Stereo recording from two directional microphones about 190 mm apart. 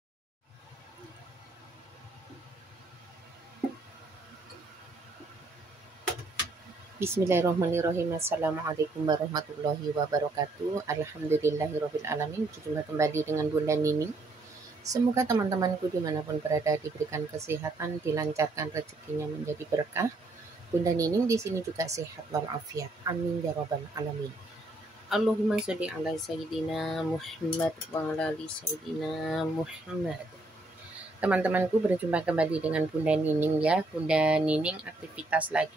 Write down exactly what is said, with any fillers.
Bismillahirrahmanirrahim. Assalamualaikum warahmatullahi wabarakatuh. Alhamdulillahirabbil alamin. Berjumpa kembali dengan Bunda Nini. Semoga teman-temanku dimanapun berada diberikan kesehatan, dilancarkan rezekinya menjadi berkah. Bunda Nini di sini juga sehat walafiat. Amin ya rabbal alamin. Allahumma sholli ala sayyidina Muhammad wa ala ali sayyidina Muhammad. Teman-temanku, berjumpa kembali dengan Bunda Nining ya. Bunda Nining aktivitas lagi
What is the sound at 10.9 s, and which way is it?
Speech, 15° right (ahead or behind).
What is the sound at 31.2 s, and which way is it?
Speech, 10° right (ahead or behind).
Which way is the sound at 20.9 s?
15° right (ahead or behind).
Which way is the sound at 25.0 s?
Centre (ahead or behind).